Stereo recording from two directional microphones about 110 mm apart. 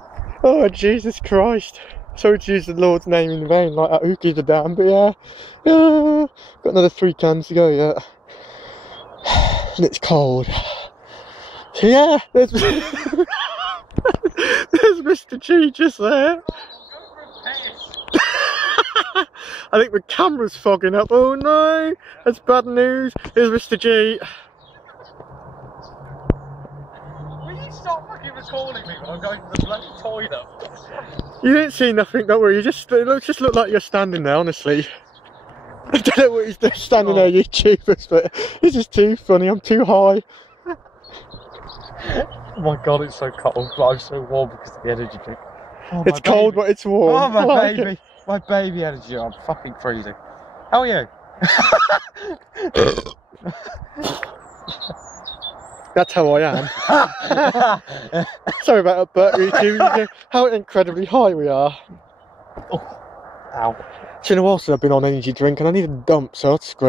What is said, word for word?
Oh, Jesus Christ. Sorry to use the Lord's name in vain like that Ookie the damn, but yeah. yeah. Got another three cans to go yet. And it's cold. So yeah, there's, there's Mister G just there. I think the camera's fogging up. Oh no, that's bad news. Here's Mister G. Will you stop fucking recording me when I'm going to the bloody toilet? You didn't see nothing, don't worry. You just it looks just look like you're standing there, honestly. I don't know what he's doing standing oh. there, YouTubers, but this is too funny. I'm too high. Oh my god, it's so cold, but I'm so warm because of the energy drink. Oh, it's cold, but it's warm. Oh my like baby, it. my baby energy. I'm fucking freezing. How are you? That's how I am. Sorry about that, but you know how incredibly high we are. Oh, ow. It's been a while since I've been on energy drink, and I need a dump, so that's great.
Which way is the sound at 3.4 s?
55° left (ahead or behind).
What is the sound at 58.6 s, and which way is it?
Speech, 10° right (ahead or behind).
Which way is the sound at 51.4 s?
30° left (ahead or behind).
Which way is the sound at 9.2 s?
50° left (ahead or behind).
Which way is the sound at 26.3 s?
15° left (ahead or behind).